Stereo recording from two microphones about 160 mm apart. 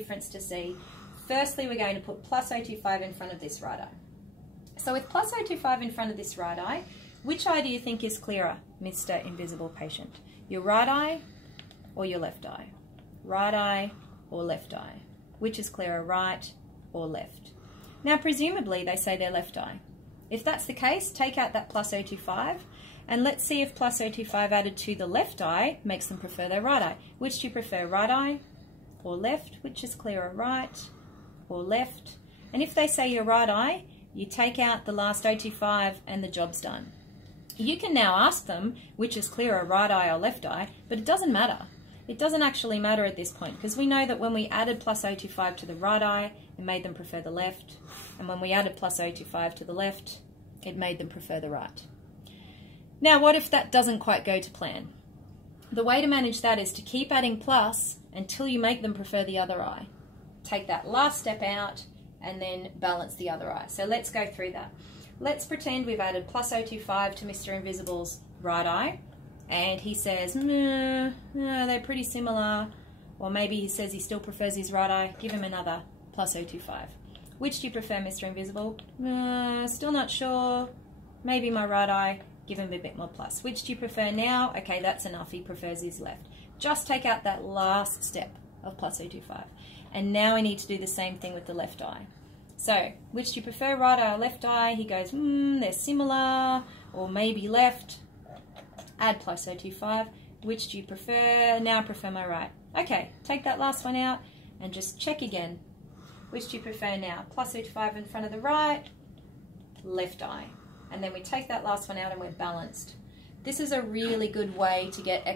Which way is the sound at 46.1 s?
45° left (ahead or behind).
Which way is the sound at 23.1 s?
45° left (ahead or behind).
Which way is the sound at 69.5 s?
45° left (ahead or behind).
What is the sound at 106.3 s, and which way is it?
A woman's voice, 20° left (ahead or behind).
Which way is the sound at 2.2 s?
20° left (ahead or behind).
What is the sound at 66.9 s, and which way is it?
A woman's voice, 25° left (ahead or behind).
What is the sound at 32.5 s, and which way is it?
A woman's voice, 40° left (ahead or behind).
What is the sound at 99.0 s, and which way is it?
A woman's voice, 35° left (ahead or behind).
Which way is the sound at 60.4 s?
30° left (ahead or behind).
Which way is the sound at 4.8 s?
20° left (ahead or behind).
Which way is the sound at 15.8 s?
45° left (ahead or behind).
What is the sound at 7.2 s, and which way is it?
A woman's voice, 35° left (ahead or behind).